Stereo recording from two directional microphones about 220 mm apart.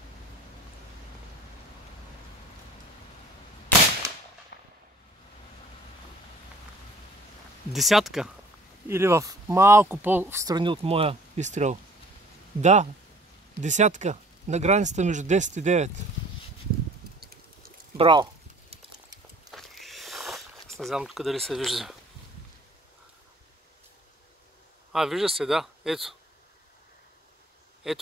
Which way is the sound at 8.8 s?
10° right (ahead or behind).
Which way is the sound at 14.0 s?
30° right (ahead or behind).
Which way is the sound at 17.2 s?
45° right (ahead or behind).